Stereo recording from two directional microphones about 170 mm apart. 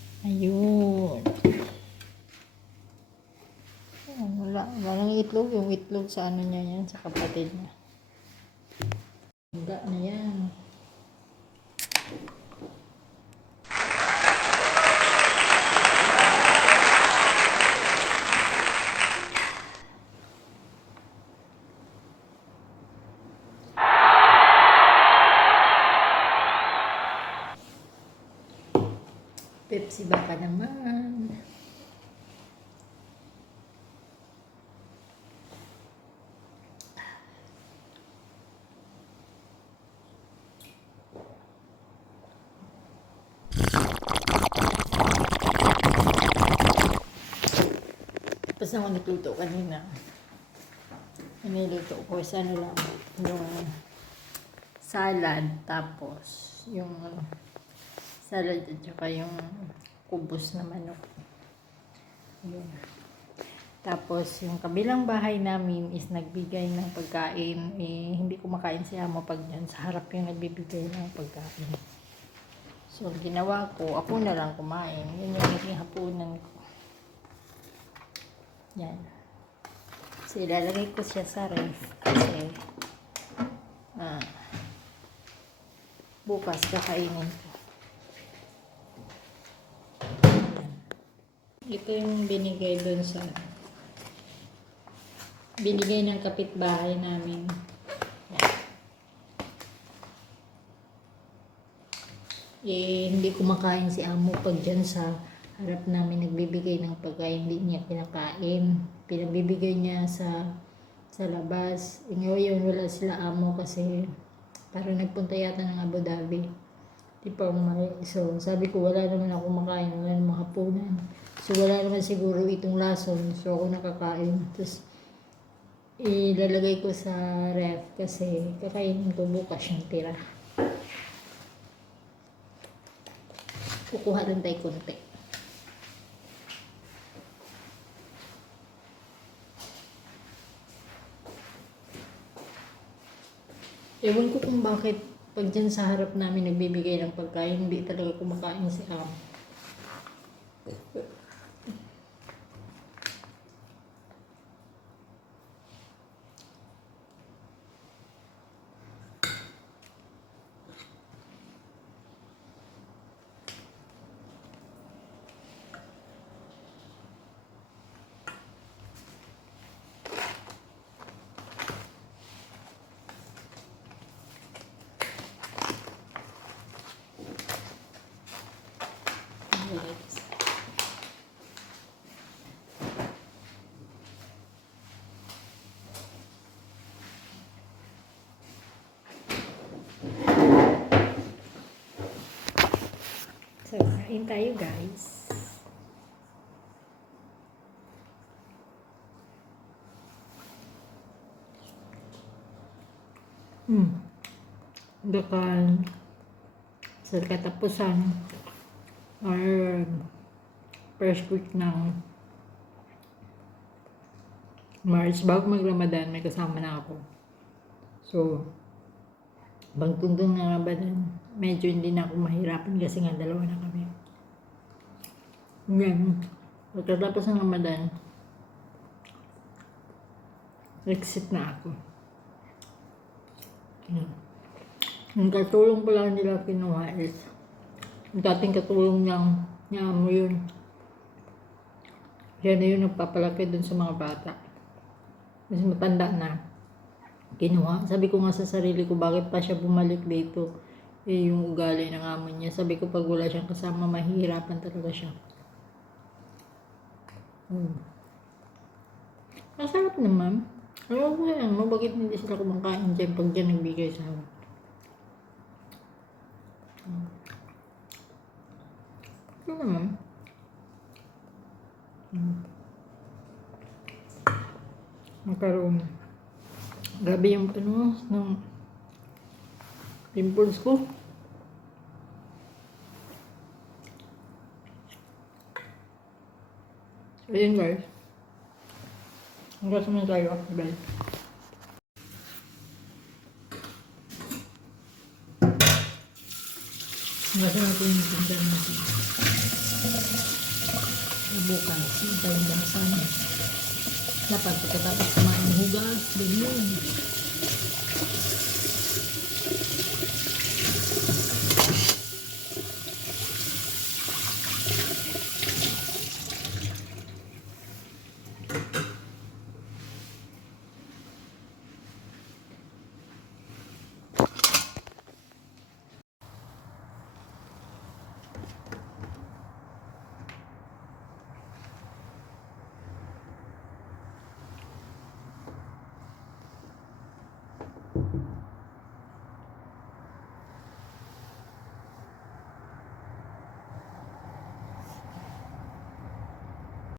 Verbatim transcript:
Ayun. Ayan, wala, walang itlog. Yung itlog sa ano niya yan, sa kapatid niya. Hangga na yan. Pepsi baka naman. Tapos naman nagluto kanina. Niluto ko isa ano lang. Yung salad. Tapos yung ano. Salad at saka yung kubos na manok. Yun. Tapos yung kabilang bahay namin is nagbigay ng pagkain. Eh, hindi kumakain si Amo pag yan. Sa harap yung nagbibigay ng pagkain. So ginawa ko, ako na lang kumain. Yun yung naging hapunan ko. Yan. So ilalagay ko siya sa ref. Kasi ah, bukas kakainin ko. Ito yung binigay doon sa binigay ng kapitbahay namin. Eh, hindi kumakain si Amo pag dyan sa harap namin nagbibigay ng pagkain. Hindi niya pinakain. Pinabibigay niya sa sa labas. E, ngayon wala sila Amo kasi parang nagpunta yata ng Abu Dhabi. Di pa umay. So, sabi ko wala naman ako kumakain. Wala naman hapunan. So, wala naman siguro itong lason. So, ako nakakain. Tapos, ilalagay ko sa ref kasi kakainin ko bukas yung tira. Kukuha lang tayo konti. Ewan ko kung bakit pag dyan sa harap namin nagbibigay ng pagkain, hindi talaga kumakain si Amo. So, kain tayo guys. Hmm. Gakan sa katapusan or first week ng March, bago mag-Ramadan, may kasama na ako. So, pagtungtong ng Ramadan, medyo hindi na ako mahirapan kasi nga dalawa na kami. Ngayon, pagkatapos ng Ramadan, exit na ako. Ang katulong pala nila kinuha is ang dating katulong niyang niya mo yun. Yan na yun nagpapalaki dun sa mga bata. Kasi matanda na. Kinuha. Sabi ko nga sa sarili ko, bakit pa siya bumalik dito? Eh, yung ugali ng amo niya. Sabi ko, pag wala siyang kasama, mahihirapan talaga siya. Hmm. Masarap naman. Alam ko yan, bakit hindi sila kumakain dyan pag dyan nagbigay sa akin? Hmm. Ano naman? Hmm. Magkaroon. Grabe yung ano, ng pimples ko. Ayun guys. Hanggang sa mga tayo. Bye. Hanggang sa natin yung tindan natin. Bukas, yung tayong bahasan. Dapat pagkatapos kumain ng hugas, ganyan.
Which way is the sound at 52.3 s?
25° left (ahead or behind).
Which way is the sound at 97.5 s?
5° right (ahead or behind).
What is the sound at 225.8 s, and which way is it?
A woman's voice, 10° left (ahead or behind).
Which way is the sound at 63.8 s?
20° left (ahead or behind).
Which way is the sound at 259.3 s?
10° left (ahead or behind).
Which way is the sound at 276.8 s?
5° left (ahead or behind).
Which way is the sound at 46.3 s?
Centre (ahead or behind).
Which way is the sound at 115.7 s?
20° left (ahead or behind).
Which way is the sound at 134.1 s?
20° left (ahead or behind).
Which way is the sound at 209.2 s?
5° left (ahead or behind).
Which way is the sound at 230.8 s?
10° left (ahead or behind).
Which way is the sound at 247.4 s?
10° left (ahead or behind).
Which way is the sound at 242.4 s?
10° left (ahead or behind).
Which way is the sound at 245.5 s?
10° left (ahead or behind).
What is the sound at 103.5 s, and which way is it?
A woman's voice, 20° left (ahead or behind).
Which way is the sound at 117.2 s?
20° left (ahead or behind).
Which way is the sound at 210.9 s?
10° left (ahead or behind).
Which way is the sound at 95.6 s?
30° left (ahead or behind).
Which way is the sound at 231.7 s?
10° left (ahead or behind).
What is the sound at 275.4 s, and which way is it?
A woman's voice, 5° left (ahead or behind).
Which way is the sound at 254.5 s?
10° left (ahead or behind).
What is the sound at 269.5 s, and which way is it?
A woman's voice, 10° left (ahead or behind).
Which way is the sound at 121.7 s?
20° left (ahead or behind).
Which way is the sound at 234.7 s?
10° left (ahead or behind).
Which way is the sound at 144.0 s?
30° left (ahead or behind).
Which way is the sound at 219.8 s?
10° left (ahead or behind).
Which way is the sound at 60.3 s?
15° left (ahead or behind).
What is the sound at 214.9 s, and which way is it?
A woman's voice, 10° left (ahead or behind).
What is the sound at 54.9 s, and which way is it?
A woman's voice, 15° left (ahead or behind).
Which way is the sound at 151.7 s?
15° right (ahead or behind).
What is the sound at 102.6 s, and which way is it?
A woman's voice, 30° left (ahead or behind).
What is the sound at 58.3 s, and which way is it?
A woman's voice, 15° left (ahead or behind).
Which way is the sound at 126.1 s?
20° left (ahead or behind).